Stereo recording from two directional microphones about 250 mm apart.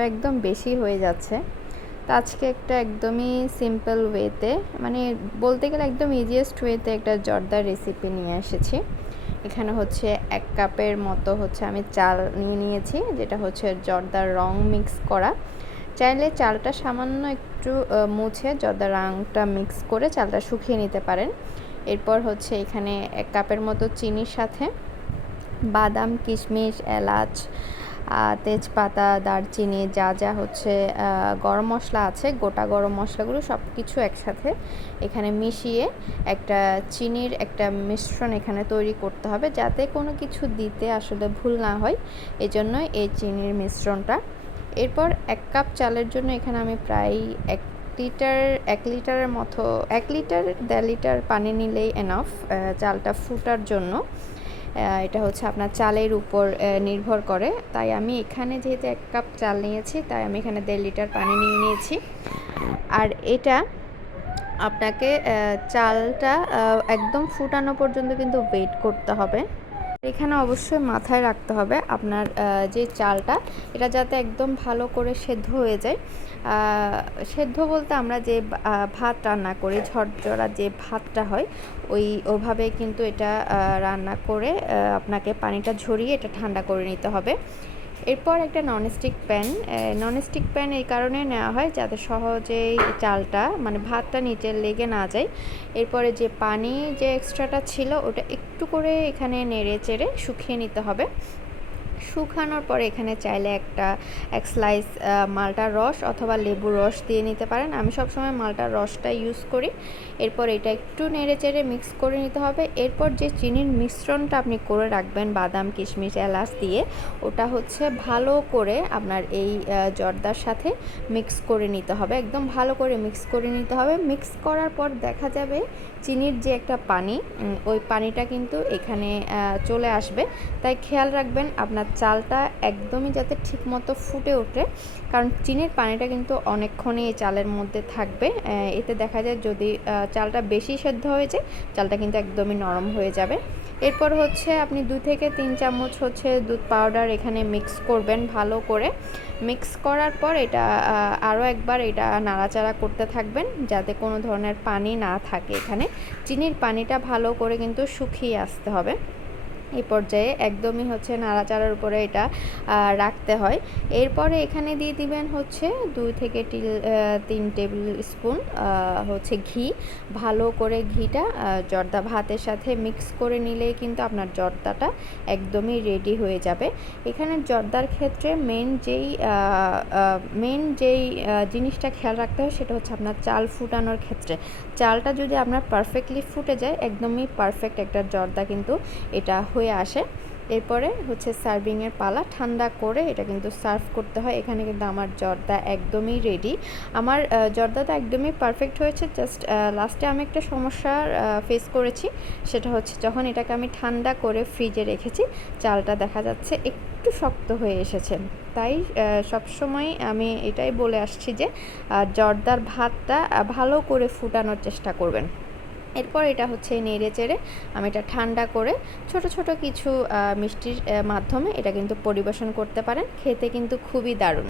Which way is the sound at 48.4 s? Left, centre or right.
Centre.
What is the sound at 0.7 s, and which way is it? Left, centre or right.
A woman's voice, centre.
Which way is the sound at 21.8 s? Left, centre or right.
Centre.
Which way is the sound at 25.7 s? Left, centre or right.
Centre.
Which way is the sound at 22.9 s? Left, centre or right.
Centre.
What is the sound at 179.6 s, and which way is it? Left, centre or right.
A woman's voice, centre.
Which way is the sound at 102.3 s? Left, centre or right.
Centre.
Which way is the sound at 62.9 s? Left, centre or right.
Centre.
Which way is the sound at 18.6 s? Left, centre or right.
Centre.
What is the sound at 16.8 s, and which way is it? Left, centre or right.
A woman's voice, centre.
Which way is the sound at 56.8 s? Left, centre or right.
Centre.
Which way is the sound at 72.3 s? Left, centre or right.
Centre.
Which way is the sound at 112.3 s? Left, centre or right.
Centre.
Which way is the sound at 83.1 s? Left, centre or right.
Centre.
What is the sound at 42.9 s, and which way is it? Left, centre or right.
A woman's voice, centre.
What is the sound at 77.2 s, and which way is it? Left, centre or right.
A woman's voice, centre.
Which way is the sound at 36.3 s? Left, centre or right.
Centre.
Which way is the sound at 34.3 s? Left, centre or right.
Centre.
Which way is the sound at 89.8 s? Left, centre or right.
Centre.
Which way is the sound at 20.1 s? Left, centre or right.
Centre.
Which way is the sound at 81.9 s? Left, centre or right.
Right.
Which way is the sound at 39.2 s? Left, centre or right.
Centre.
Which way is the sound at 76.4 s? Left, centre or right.
Centre.